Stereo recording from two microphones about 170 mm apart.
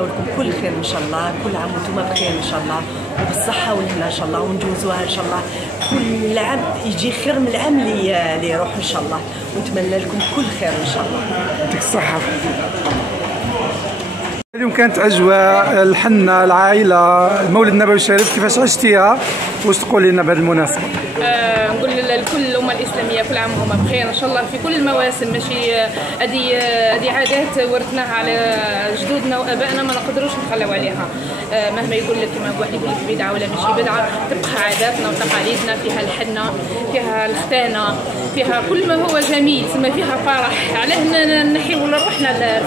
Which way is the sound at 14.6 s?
15° right (ahead or behind).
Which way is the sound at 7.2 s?
Centre (ahead or behind).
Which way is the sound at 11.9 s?
5° right (ahead or behind).